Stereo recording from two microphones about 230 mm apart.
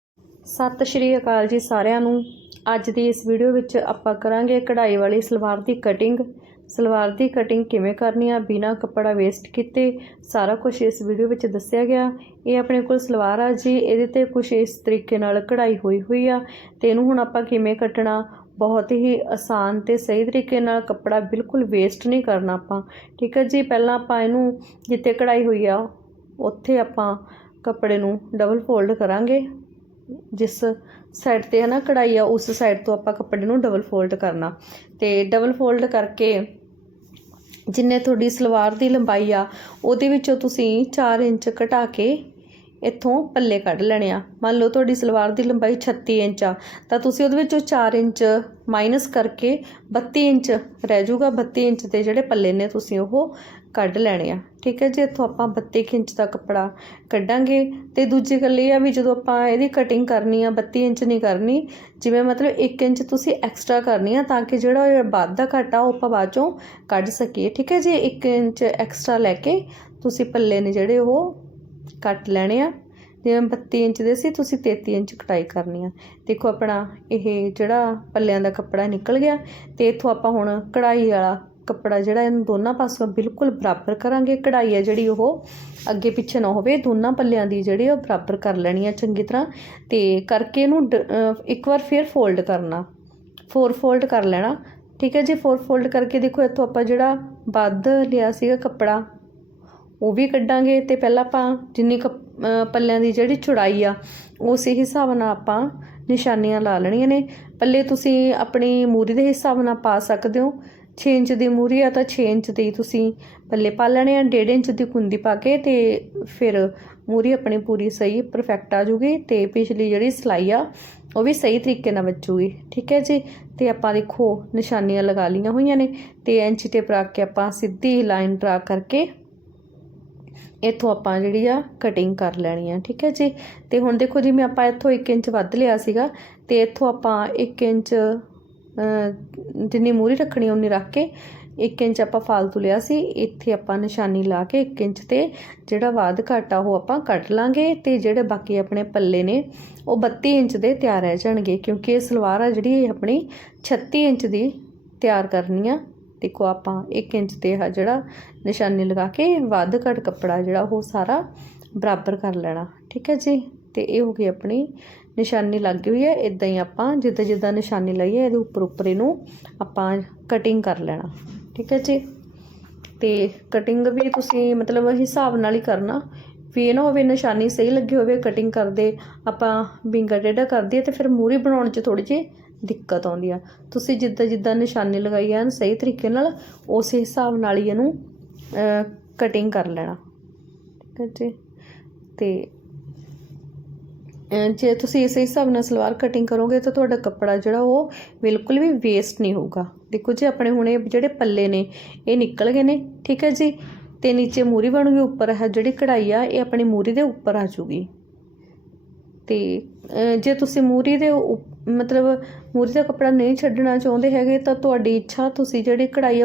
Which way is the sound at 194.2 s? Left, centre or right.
Centre.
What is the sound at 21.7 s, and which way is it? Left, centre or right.
A woman's voice, centre.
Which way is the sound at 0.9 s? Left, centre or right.
Centre.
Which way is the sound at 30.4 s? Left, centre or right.
Centre.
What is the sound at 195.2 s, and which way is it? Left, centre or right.
Speech, centre.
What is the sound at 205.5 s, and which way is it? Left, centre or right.
A woman's voice, centre.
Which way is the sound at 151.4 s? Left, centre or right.
Centre.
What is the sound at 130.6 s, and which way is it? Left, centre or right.
A woman's voice, centre.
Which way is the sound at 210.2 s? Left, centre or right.
Centre.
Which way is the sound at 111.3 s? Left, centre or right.
Centre.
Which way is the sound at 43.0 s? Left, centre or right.
Centre.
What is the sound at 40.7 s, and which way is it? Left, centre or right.
A woman's voice, centre.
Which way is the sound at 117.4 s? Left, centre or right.
Centre.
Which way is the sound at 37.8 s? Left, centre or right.
Centre.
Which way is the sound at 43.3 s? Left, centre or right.
Centre.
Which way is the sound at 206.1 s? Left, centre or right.
Centre.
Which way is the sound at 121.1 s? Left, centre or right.
Centre.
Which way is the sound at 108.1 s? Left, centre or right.
Centre.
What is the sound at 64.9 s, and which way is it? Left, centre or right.
A woman's voice, centre.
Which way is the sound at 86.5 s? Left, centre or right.
Centre.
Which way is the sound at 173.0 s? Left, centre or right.
Centre.